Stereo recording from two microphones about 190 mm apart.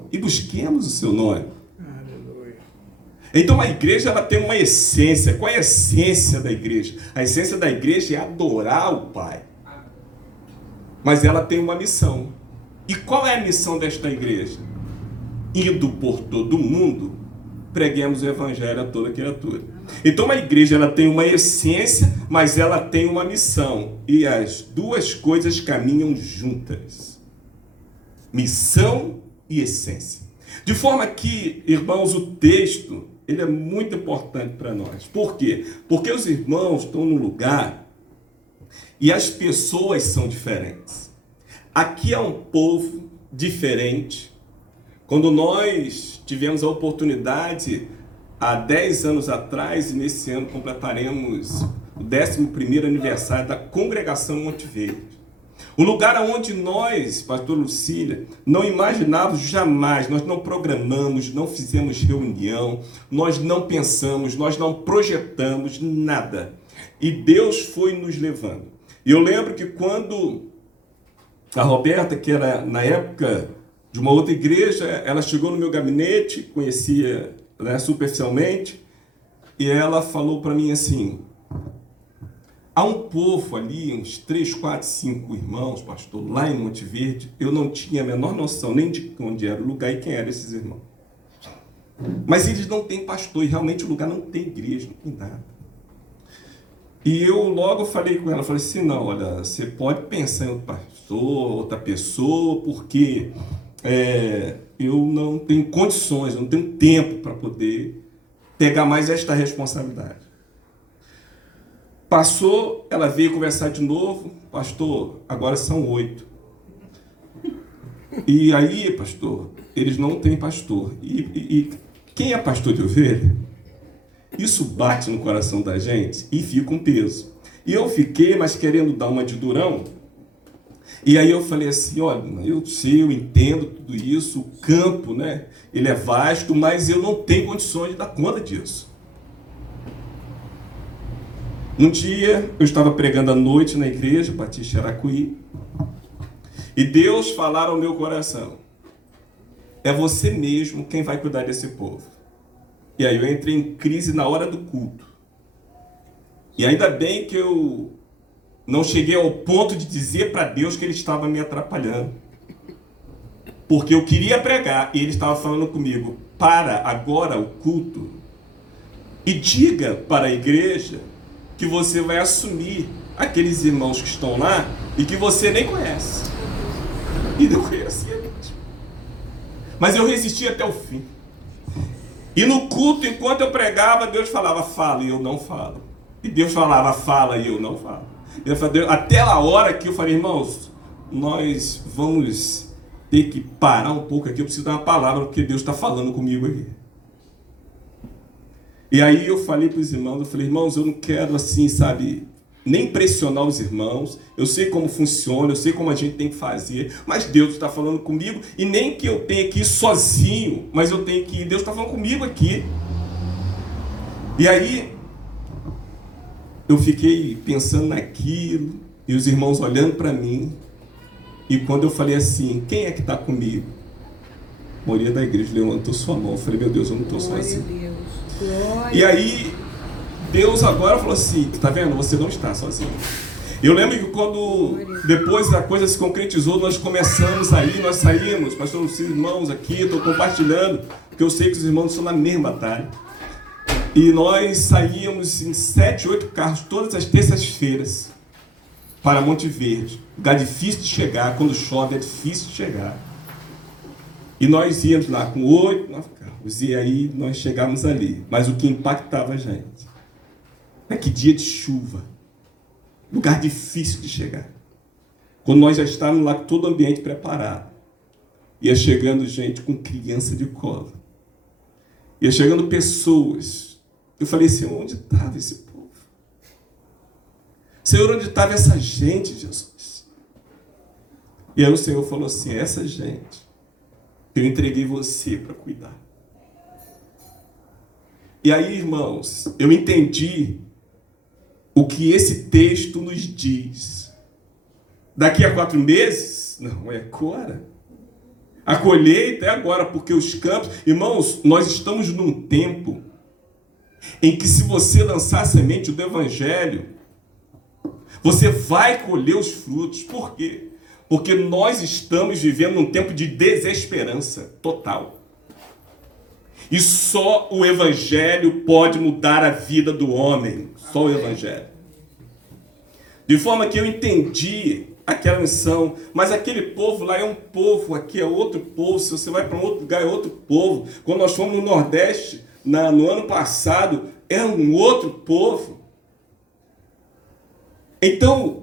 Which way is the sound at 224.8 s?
20° right (ahead or behind).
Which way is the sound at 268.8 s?
25° right (ahead or behind).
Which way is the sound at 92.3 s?
25° right (ahead or behind).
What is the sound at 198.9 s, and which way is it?
Speech, 25° right (ahead or behind).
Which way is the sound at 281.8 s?
25° right (ahead or behind).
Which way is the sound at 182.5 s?
25° right (ahead or behind).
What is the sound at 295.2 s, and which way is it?
A man's voice, 25° right (ahead or behind).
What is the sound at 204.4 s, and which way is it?
Speech, 25° right (ahead or behind).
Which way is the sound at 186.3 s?
25° right (ahead or behind).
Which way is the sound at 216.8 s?
25° right (ahead or behind).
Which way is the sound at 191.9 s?
25° right (ahead or behind).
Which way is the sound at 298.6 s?
25° right (ahead or behind).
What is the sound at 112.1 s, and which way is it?
Speech, 25° right (ahead or behind).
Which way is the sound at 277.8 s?
25° right (ahead or behind).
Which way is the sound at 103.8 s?
25° right (ahead or behind).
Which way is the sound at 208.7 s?
25° right (ahead or behind).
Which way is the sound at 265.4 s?
25° right (ahead or behind).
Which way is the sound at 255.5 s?
25° right (ahead or behind).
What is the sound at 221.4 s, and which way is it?
Speech, 25° right (ahead or behind).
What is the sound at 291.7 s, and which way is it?
Speech, 25° right (ahead or behind).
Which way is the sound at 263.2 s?
25° right (ahead or behind).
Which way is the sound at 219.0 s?
25° right (ahead or behind).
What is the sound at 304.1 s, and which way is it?
A man's voice, 25° right (ahead or behind).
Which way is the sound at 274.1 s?
25° right (ahead or behind).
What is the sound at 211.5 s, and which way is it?
Speech, 25° right (ahead or behind).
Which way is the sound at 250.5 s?
25° right (ahead or behind).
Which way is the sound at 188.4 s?
25° right (ahead or behind).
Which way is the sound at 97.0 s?
20° right (ahead or behind).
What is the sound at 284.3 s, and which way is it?
Speech, 25° right (ahead or behind).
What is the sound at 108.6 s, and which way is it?
Speech, 25° right (ahead or behind).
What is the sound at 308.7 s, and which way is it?
A man's voice, 25° right (ahead or behind).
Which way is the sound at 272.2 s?
25° right (ahead or behind).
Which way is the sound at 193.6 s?
25° right (ahead or behind).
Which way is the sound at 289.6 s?
25° right (ahead or behind).